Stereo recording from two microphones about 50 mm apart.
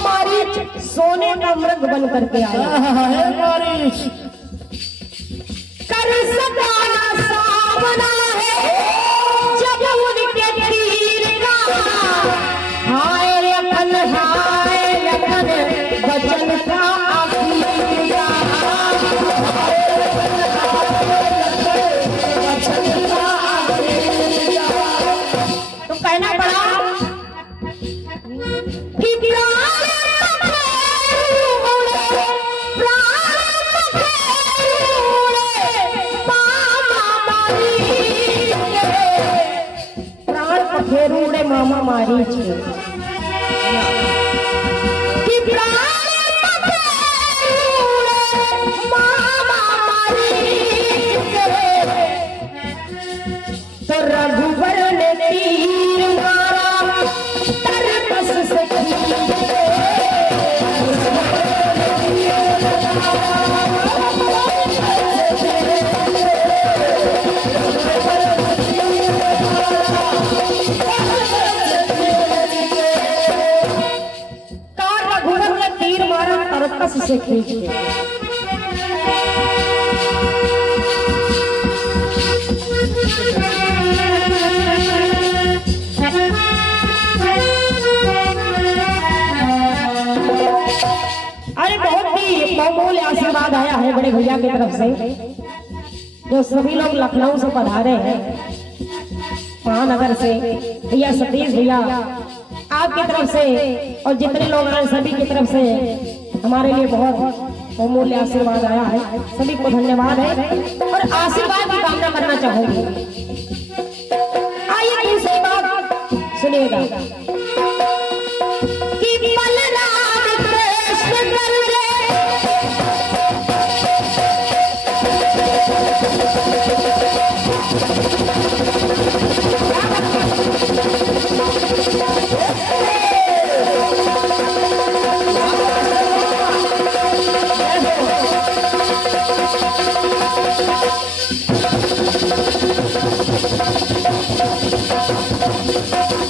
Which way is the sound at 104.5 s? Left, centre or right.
Left.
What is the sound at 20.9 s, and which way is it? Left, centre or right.
Music, left.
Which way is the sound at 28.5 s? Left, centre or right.
Left.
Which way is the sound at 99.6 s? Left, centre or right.
Left.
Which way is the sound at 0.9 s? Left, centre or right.
Left.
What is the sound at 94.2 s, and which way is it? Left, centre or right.
Speech, left.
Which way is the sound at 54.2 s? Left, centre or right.
Centre.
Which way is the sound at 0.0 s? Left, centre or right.
Left.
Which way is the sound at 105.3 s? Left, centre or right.
Left.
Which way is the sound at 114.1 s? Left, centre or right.
Left.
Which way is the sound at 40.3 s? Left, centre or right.
Centre.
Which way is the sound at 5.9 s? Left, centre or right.
Left.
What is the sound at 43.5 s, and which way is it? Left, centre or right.
Music, left.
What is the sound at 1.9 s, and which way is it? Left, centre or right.
A man's voice, centre.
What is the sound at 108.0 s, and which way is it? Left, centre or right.
Speech, left.